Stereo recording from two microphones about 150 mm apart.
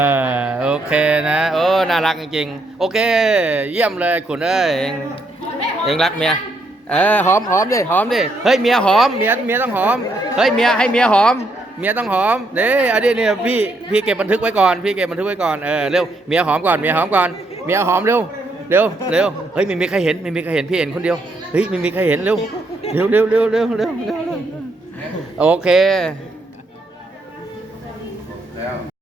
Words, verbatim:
เออโอเคนะโอ้น่ารักจริงๆโอเคเยี่ยมเลยคุณเอ้ยเองเองรักเมียเออหอมหอมดิหอมดิเฮ้ยเมียหอมเมียเมียต้องหอมเฮ้ยเมียให้เมียหอมเมียต้องหอมเด้อันนี้เนี่ยพี่พี่เก็บบันทึกไว้ก่อนพี่เก็บบันทึกไว้ก่อนเออเร็วเมียหอมก่อนเมียหอมก่อนเมียหอมเร็วเร็วเร็วเฮ้ยไม่มีใครเห็นไม่มีใครเห็นพี่เห็นคนเดียวเฮ้ยไม่มีใครเห็นเร็วเร็วเร็วเร็วเร็วเร็วโอเค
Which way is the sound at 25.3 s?
10° right (ahead or behind).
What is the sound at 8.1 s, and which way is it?
Mantra, centre (ahead or behind).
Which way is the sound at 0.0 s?
10° right (ahead or behind).